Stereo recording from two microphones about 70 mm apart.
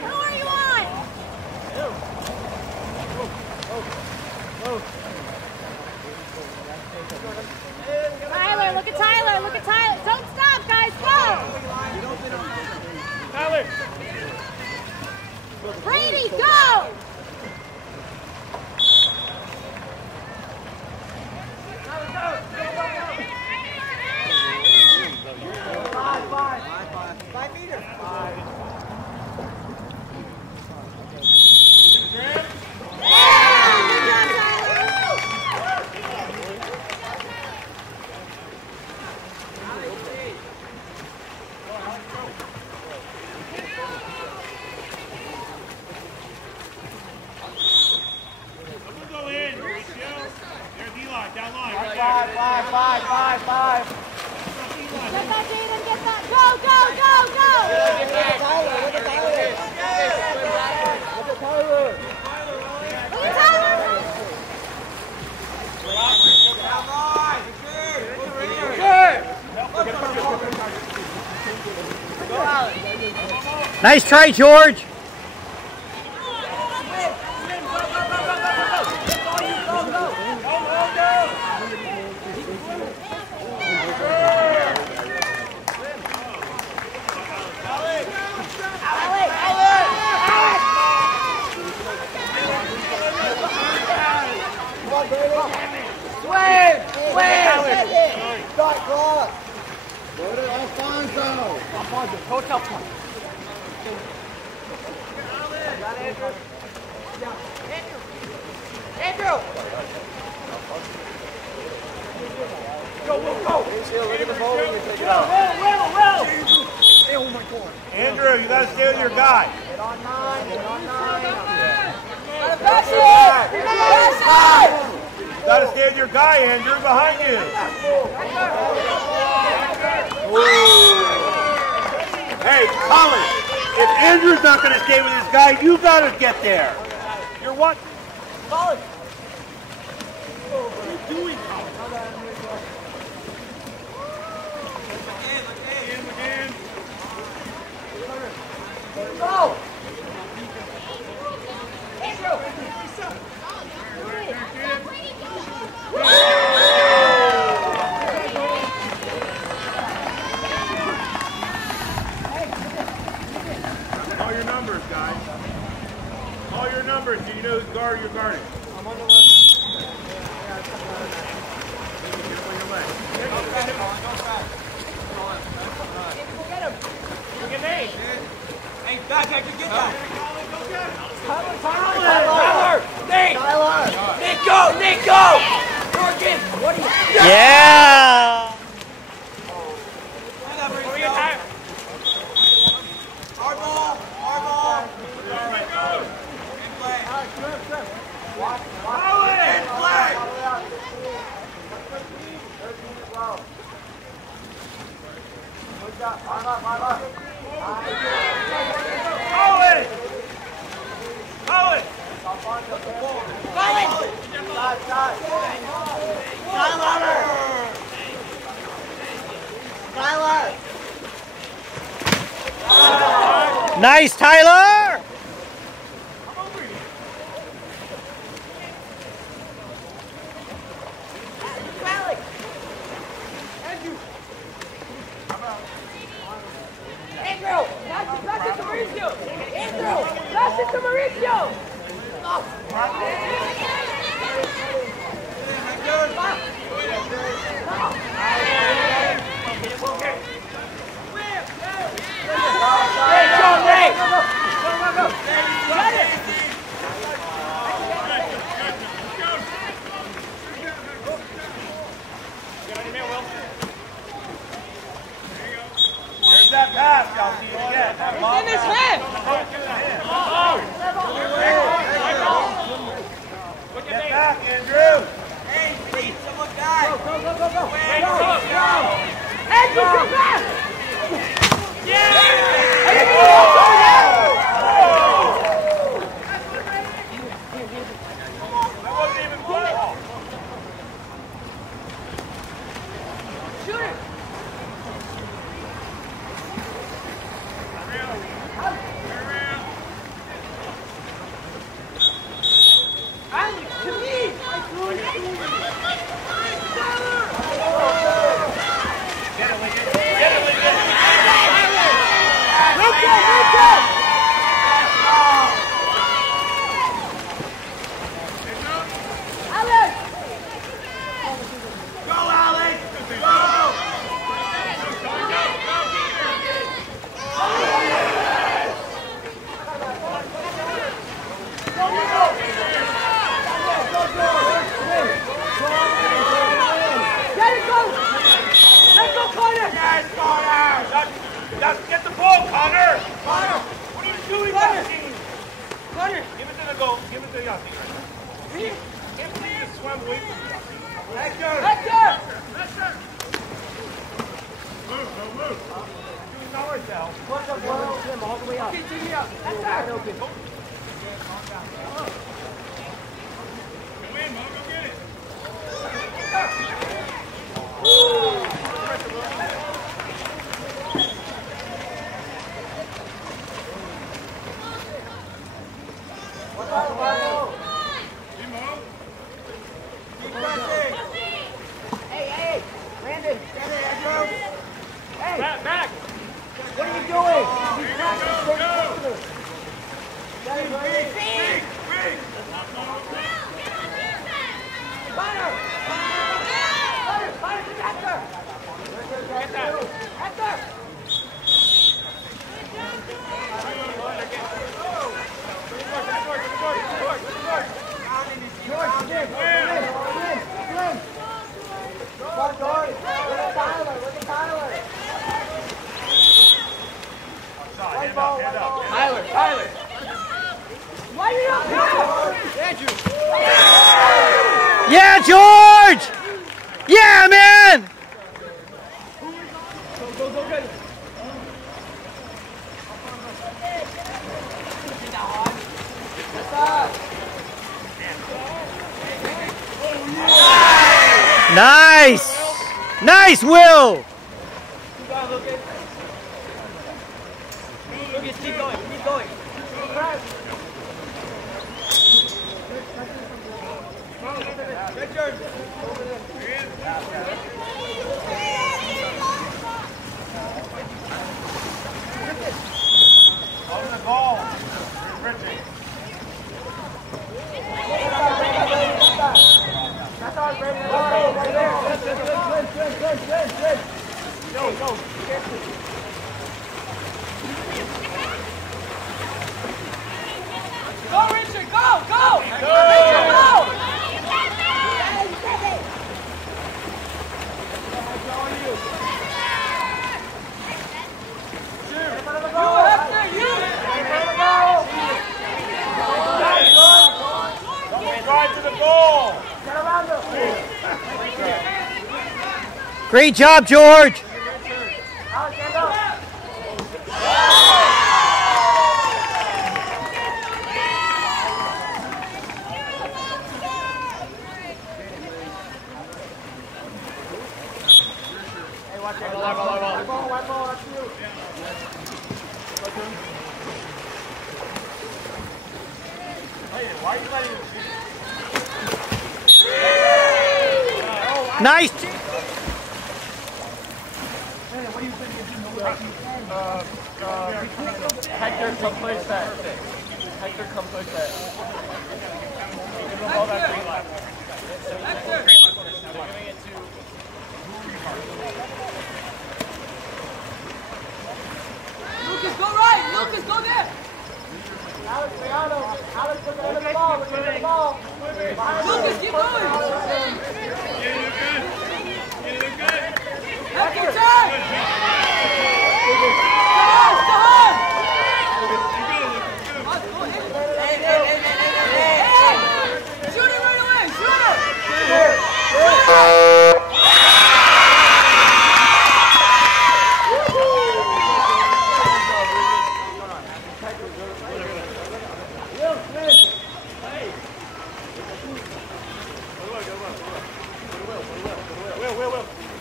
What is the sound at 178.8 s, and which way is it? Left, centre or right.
A man's voice, right.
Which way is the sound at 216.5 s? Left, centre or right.
Centre.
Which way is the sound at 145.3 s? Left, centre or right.
Right.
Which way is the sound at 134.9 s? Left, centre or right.
Right.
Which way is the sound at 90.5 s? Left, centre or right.
Centre.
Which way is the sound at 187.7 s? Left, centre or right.
Centre.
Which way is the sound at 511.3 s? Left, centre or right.
Left.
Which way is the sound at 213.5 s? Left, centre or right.
Centre.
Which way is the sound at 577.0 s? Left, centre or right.
Centre.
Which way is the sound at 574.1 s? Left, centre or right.
Centre.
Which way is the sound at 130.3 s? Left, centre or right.
Centre.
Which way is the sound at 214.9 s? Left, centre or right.
Centre.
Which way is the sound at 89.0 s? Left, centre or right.
Centre.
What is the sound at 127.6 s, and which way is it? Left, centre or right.
Speech, centre.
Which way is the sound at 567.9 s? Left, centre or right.
Centre.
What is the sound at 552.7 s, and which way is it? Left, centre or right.
Chatter, right.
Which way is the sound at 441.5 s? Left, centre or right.
Centre.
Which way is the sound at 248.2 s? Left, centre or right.
Centre.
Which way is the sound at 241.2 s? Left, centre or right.
Centre.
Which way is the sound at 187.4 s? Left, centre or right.
Centre.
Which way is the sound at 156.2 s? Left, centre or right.
Centre.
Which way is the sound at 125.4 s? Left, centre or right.
Right.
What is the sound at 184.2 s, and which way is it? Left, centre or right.
Speech, centre.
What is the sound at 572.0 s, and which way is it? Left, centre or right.
Run, right.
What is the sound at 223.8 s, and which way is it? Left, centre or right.
Speech, centre.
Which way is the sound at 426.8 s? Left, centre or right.
Centre.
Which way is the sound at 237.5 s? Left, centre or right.
Centre.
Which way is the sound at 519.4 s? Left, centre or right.
Centre.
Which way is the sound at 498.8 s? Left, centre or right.
Right.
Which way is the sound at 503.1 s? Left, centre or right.
Centre.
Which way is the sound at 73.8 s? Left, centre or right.
Centre.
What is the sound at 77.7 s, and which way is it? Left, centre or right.
Run, centre.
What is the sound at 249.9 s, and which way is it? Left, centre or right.
Speech, centre.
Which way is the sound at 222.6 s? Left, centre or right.
Left.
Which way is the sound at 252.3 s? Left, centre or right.
Centre.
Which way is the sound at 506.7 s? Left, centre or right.
Centre.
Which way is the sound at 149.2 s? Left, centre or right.
Centre.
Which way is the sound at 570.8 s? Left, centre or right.
Right.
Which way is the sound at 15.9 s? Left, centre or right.
Right.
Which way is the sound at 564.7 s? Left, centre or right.
Centre.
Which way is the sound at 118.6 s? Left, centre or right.
Right.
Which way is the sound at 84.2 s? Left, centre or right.
Left.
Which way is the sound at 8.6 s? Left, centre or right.
Right.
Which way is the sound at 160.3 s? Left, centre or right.
Centre.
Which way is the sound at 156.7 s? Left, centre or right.
Centre.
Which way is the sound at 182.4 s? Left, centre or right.
Centre.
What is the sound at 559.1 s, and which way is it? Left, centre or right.
Chatter, right.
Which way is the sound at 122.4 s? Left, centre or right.
Right.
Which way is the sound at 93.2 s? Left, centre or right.
Centre.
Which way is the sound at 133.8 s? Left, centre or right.
Right.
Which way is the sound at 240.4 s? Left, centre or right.
Centre.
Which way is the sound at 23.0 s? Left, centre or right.
Centre.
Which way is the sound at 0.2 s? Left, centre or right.
Right.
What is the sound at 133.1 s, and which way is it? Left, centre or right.
Run, centre.